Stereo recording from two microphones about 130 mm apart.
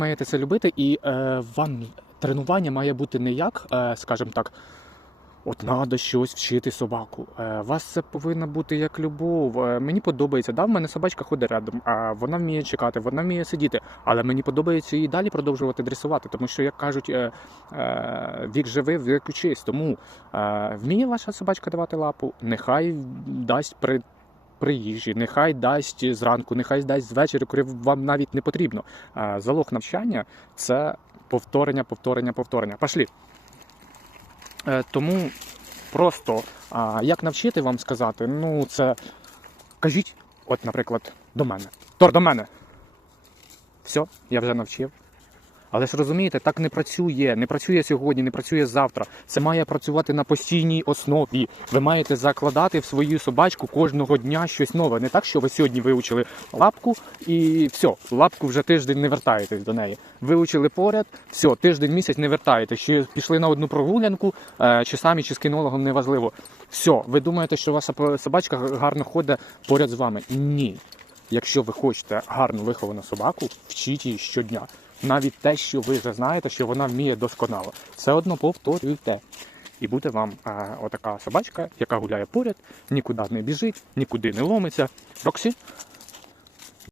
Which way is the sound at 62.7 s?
20° left (ahead or behind).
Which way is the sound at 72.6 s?
35° left (ahead or behind).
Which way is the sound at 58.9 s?
30° left (ahead or behind).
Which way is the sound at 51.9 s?
35° left (ahead or behind).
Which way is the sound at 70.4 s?
50° left (ahead or behind).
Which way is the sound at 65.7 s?
30° left (ahead or behind).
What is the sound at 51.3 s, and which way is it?
Speech, 50° left (ahead or behind).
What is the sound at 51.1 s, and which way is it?
Speech, 30° left (ahead or behind).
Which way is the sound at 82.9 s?
20° left (ahead or behind).